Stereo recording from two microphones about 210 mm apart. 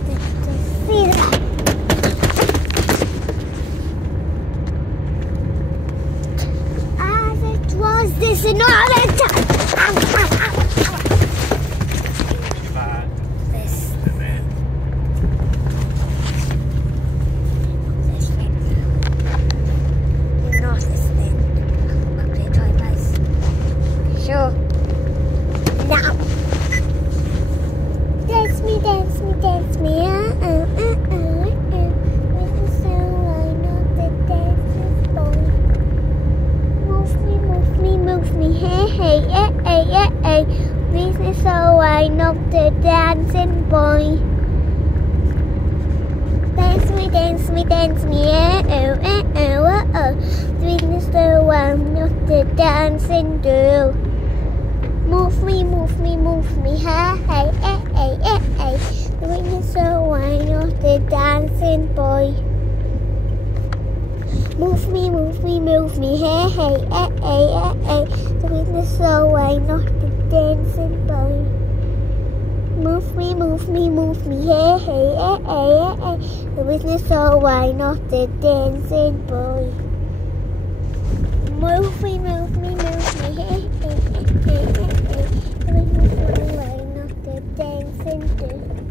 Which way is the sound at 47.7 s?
Centre (ahead or behind).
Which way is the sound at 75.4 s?
10° right (ahead or behind).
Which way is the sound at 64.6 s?
15° right (ahead or behind).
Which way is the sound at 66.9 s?
10° right (ahead or behind).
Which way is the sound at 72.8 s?
35° right (ahead or behind).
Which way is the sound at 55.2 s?
5° right (ahead or behind).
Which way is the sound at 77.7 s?
35° right (ahead or behind).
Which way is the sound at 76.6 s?
35° right (ahead or behind).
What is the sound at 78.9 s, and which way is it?
Child singing, 35° right (ahead or behind).